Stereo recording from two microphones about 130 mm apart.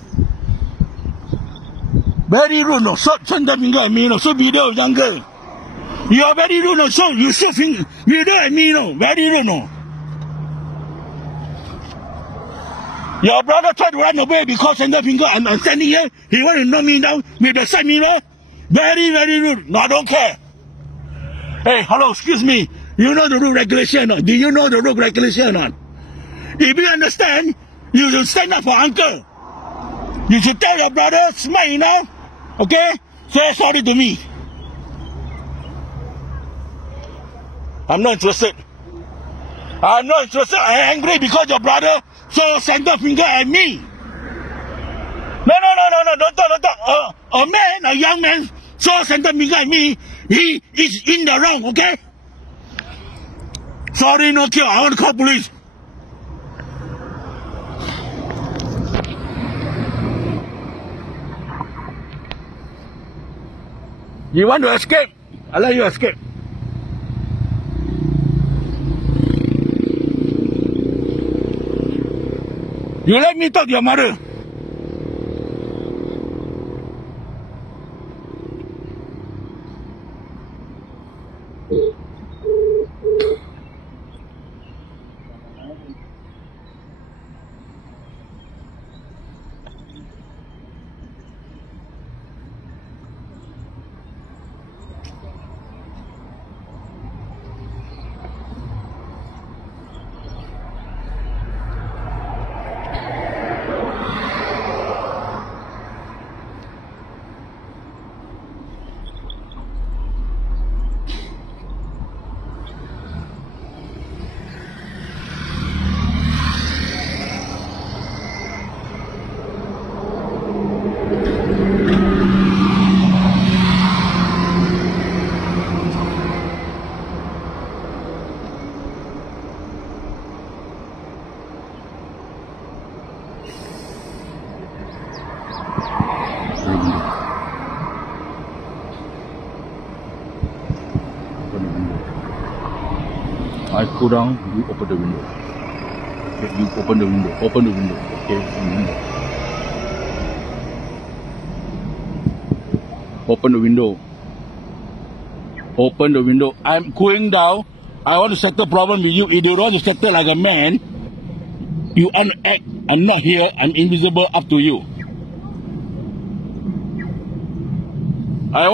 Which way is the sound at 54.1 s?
90° left.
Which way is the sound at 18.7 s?
80° left.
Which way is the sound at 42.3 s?
75° left (ahead or behind).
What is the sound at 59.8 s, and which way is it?
Vehicle, 5° right (ahead or behind).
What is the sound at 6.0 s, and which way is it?
A man's voice, 90° left.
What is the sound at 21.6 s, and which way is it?
A man's voice, 60° left (ahead or behind).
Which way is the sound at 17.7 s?
70° left (ahead or behind).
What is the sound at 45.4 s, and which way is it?
A man's voice, 85° left.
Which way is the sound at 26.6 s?
90° left.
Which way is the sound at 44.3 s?
Centre (ahead or behind).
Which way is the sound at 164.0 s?
55° left (ahead or behind).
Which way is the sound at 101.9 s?
5° left (ahead or behind).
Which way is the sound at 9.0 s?
90° left.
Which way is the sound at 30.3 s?
80° left.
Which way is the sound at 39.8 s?
55° left (ahead or behind).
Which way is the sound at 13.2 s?
85° left.